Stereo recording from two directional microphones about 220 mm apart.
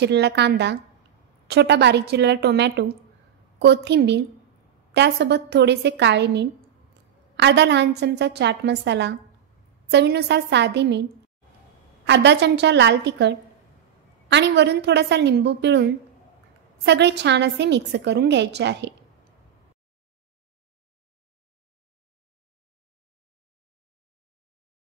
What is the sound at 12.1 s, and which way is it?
A woman's voice, 50° right (ahead or behind).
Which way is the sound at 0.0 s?
50° right (ahead or behind).